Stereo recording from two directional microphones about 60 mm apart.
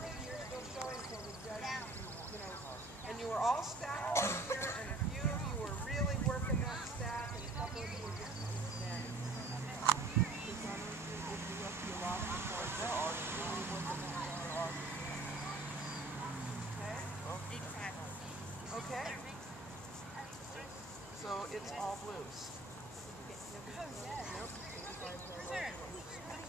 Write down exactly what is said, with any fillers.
And you were all stacked up here, and a few of you were really working that stack, and a couple of you were just kind of standing. Because I don't think if you look, you lost the point. There are really working that. Okay? Okay? So it's all blues. Nope.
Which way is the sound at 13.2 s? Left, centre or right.
Right.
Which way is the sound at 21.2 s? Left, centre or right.
Centre.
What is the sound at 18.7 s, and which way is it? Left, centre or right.
Vehicle, centre.